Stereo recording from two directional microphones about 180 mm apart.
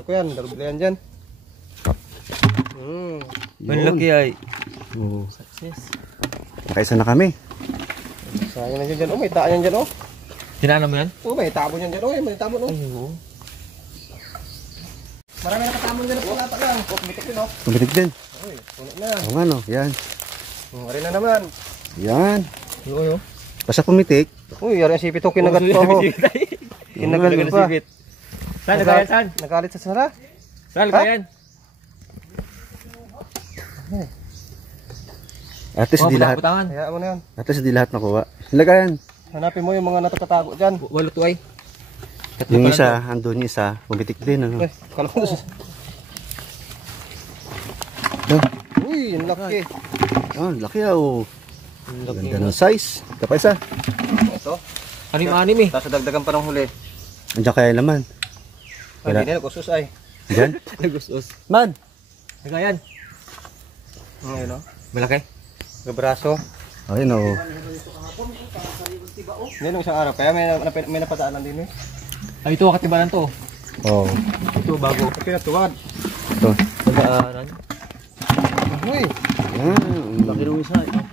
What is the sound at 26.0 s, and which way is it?
Speech, 40° left (ahead or behind).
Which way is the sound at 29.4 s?
10° right (ahead or behind).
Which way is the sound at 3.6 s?
55° right (ahead or behind).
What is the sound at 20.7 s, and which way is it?
Speech, 15° right (ahead or behind).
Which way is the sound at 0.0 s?
25° right (ahead or behind).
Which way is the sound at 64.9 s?
60° right (ahead or behind).